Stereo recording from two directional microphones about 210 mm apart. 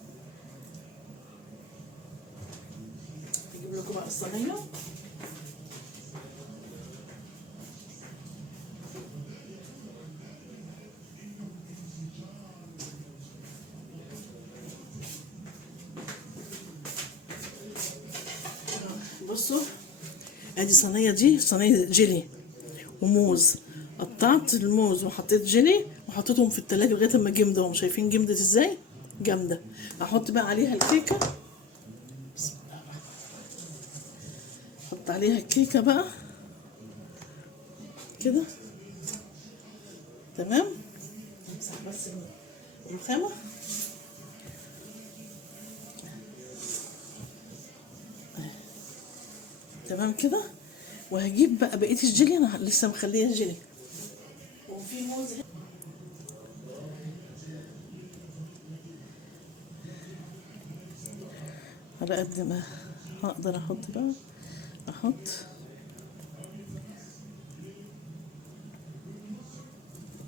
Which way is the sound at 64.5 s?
50° left (ahead or behind).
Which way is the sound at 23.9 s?
45° left (ahead or behind).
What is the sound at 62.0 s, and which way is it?
A woman's voice, 50° left (ahead or behind).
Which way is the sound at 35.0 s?
45° left (ahead or behind).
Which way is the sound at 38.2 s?
45° left (ahead or behind).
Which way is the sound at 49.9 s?
50° left (ahead or behind).